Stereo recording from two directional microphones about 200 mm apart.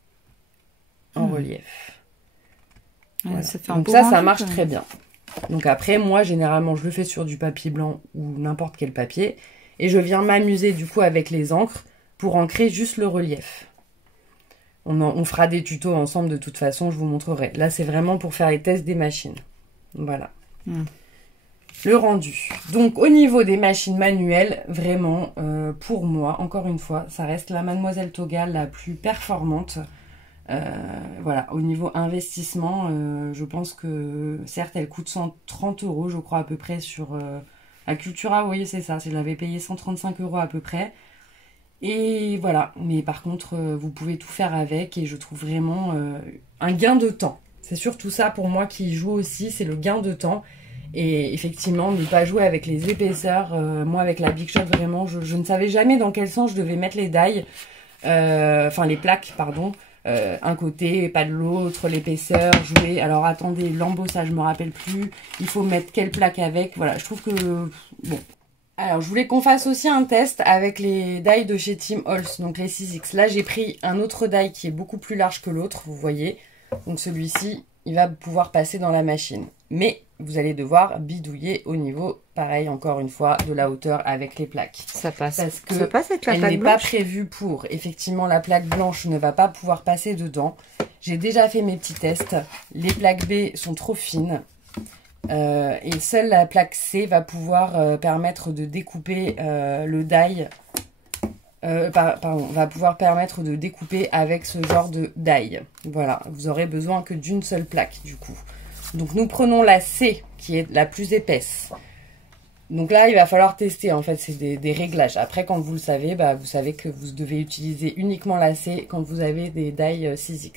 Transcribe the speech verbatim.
en mmh. relief. Ouais, voilà. Ça fait un Donc ça, ça marche très bien. Donc après, moi, généralement, je le fais sur du papier blanc ou n'importe quel papier. Et je viens m'amuser du coup avec les encres pour ancrer juste le relief. On, en, on fera des tutos ensemble de toute façon, je vous montrerai. Là, c'est vraiment pour faire les tests des machines. Voilà. Mmh. Le rendu. Donc, au niveau des machines manuelles, vraiment, euh, pour moi, encore une fois, ça reste la Mademoiselle Togal la plus performante. Euh, voilà, au niveau investissement, euh, je pense que, certes, elle coûte cent trente euros, je crois, à peu près, sur euh, Acultura. Vous voyez, c'est ça, je l'avais payé cent trente-cinq euros à peu près. Et voilà, mais par contre, euh, vous pouvez tout faire avec, et je trouve vraiment euh, un gain de temps. C'est surtout ça, pour moi, qui joue aussi, c'est le gain de temps. Et effectivement, ne pas jouer avec les épaisseurs. Euh, moi, avec la Big Shot, vraiment, je, je ne savais jamais dans quel sens je devais mettre les die. Euh, enfin, les plaques, pardon. Euh, un côté, pas de l'autre, l'épaisseur, jouer. Alors, attendez, l'embossage, je me rappelle plus. Il faut mettre quelle plaque avec. Voilà, je trouve que... Bon. Alors, je voulais qu'on fasse aussi un test avec les die de chez Tim Holtz, donc les six X. Là, j'ai pris un autre die qui est beaucoup plus large que l'autre, vous voyez. Donc, celui-ci, il va pouvoir passer dans la machine. Mais... vous allez devoir bidouiller au niveau, pareil, encore une fois, de la hauteur avec les plaques. Ça passe. Parce que ça passe avec la plaque blanche. Elle n'est pas prévue pour. Effectivement, la plaque blanche ne va pas pouvoir passer dedans. J'ai déjà fait mes petits tests. Les plaques B sont trop fines. Euh, et seule la plaque C va pouvoir euh, permettre de découper euh, le die. Euh, par, pardon, va pouvoir permettre de découper avec ce genre de die. Voilà, vous aurez besoin que d'une seule plaque, du coup. Donc, nous prenons la C, qui est la plus épaisse. Donc là, il va falloir tester, en fait, c'est des, des réglages. Après, quand vous le savez, bah, vous savez que vous devez utiliser uniquement la C quand vous avez des die six X.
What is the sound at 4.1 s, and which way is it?
Speech, 35° right (ahead or behind).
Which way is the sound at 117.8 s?
35° right (ahead or behind).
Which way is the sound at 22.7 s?
35° right (ahead or behind).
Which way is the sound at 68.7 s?
40° right (ahead or behind).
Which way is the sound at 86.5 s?
45° right (ahead or behind).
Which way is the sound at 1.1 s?
40° right (ahead or behind).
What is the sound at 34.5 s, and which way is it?
Speech, 35° right (ahead or behind).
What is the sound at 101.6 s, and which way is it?
Speech, 40° right (ahead or behind).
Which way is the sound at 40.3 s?
30° right (ahead or behind).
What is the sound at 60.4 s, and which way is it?
Speech, 35° right (ahead or behind).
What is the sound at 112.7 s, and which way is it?
Speech, 40° right (ahead or behind).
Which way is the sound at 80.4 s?
40° right (ahead or behind).